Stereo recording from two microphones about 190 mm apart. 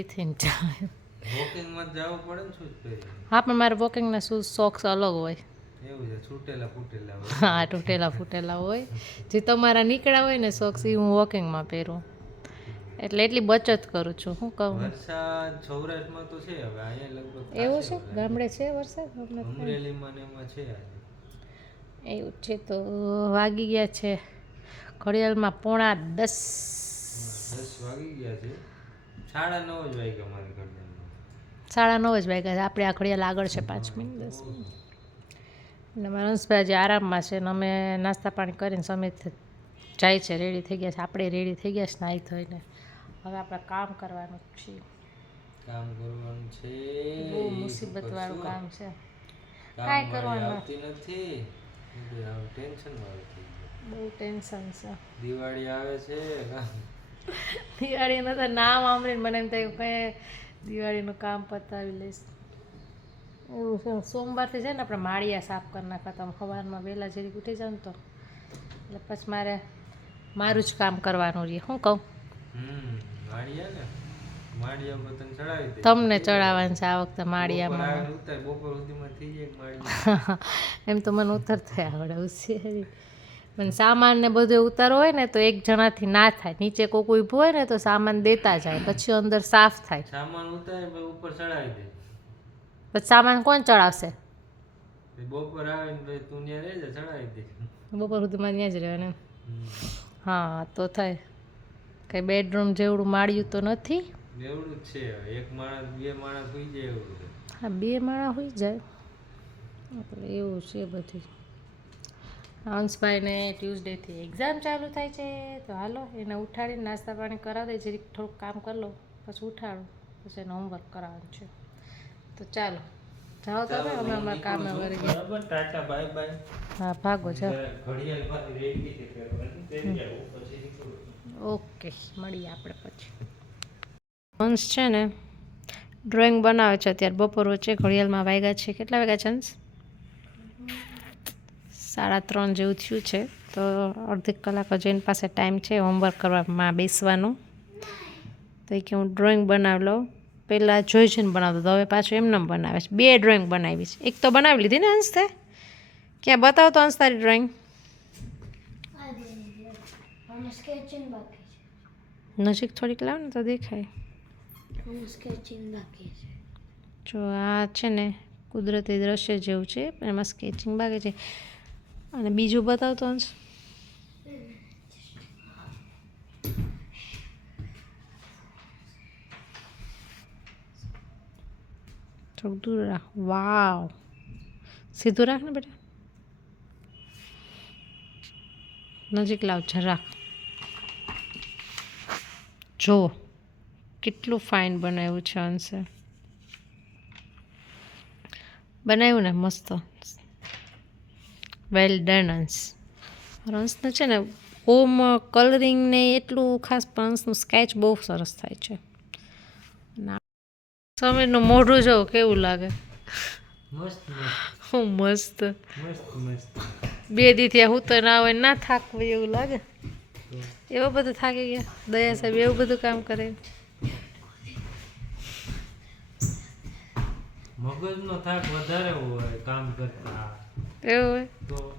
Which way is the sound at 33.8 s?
25° right (ahead or behind).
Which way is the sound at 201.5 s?
Centre (ahead or behind).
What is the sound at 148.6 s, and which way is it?
A woman's voice, 5° left (ahead or behind).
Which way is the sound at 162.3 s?
5° left (ahead or behind).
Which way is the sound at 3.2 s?
Centre (ahead or behind).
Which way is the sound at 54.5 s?
10° left (ahead or behind).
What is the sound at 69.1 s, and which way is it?
A woman's voice, 10° left (ahead or behind).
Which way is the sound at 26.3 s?
15° right (ahead or behind).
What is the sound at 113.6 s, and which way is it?
A woman's voice, 5° left (ahead or behind).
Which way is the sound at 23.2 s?
15° right (ahead or behind).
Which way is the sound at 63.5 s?
20° left (ahead or behind).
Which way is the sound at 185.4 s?
10° left (ahead or behind).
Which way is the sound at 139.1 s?
5° left (ahead or behind).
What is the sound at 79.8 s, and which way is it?
A woman's voice, centre (ahead or behind).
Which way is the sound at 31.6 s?
Centre (ahead or behind).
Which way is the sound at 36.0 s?
35° right (ahead or behind).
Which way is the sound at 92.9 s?
10° right (ahead or behind).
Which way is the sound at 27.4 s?
5° left (ahead or behind).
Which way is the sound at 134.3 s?
5° left (ahead or behind).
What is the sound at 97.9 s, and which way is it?
Speech, 35° right (ahead or behind).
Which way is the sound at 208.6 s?
10° left (ahead or behind).